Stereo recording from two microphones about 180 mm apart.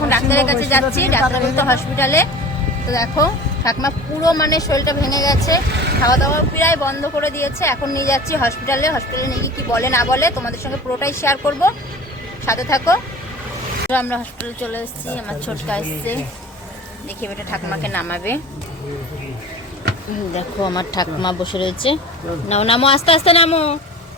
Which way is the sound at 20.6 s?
20° left (ahead or behind).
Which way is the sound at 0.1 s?
15° left (ahead or behind).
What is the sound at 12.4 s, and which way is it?
Speech, 15° left (ahead or behind).